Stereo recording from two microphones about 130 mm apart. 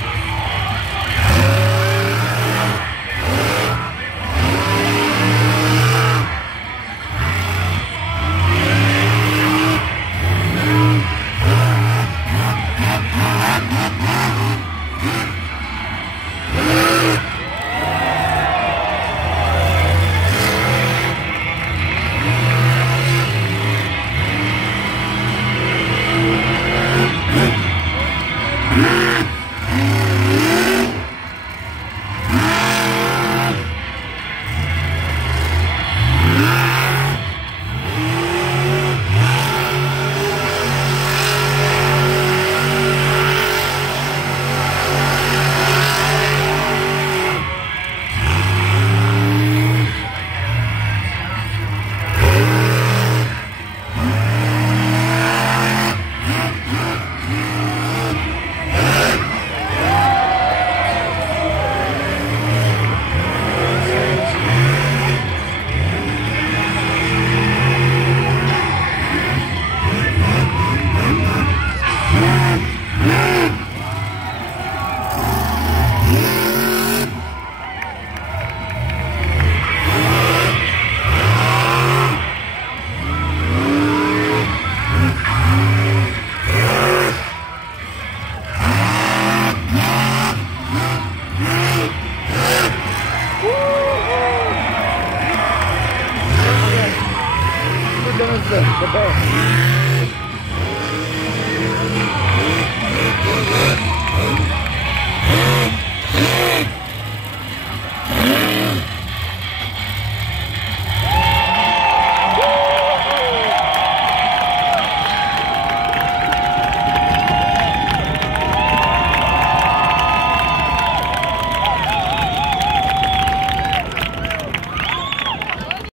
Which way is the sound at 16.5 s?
5° left (ahead or behind).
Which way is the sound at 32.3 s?
Centre (ahead or behind).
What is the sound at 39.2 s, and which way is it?
Vehicle, centre (ahead or behind).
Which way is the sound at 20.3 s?
30° left (ahead or behind).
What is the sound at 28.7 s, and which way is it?
Vehicle, 10° left (ahead or behind).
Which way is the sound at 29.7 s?
Centre (ahead or behind).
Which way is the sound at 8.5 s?
Centre (ahead or behind).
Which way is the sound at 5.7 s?
5° right (ahead or behind).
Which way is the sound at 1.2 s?
Centre (ahead or behind).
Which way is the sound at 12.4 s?
10° right (ahead or behind).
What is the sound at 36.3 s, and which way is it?
Vehicle, centre (ahead or behind).